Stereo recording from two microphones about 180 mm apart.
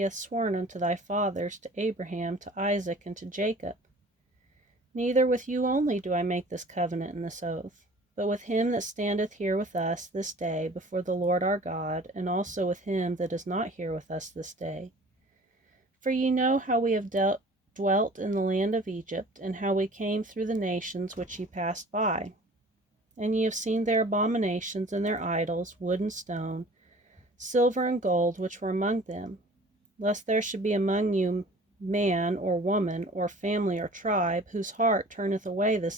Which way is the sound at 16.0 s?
45° right (ahead or behind).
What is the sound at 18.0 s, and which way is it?
Speech, 45° right (ahead or behind).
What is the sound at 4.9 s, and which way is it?
Speech, 45° right (ahead or behind).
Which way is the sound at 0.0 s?
45° right (ahead or behind).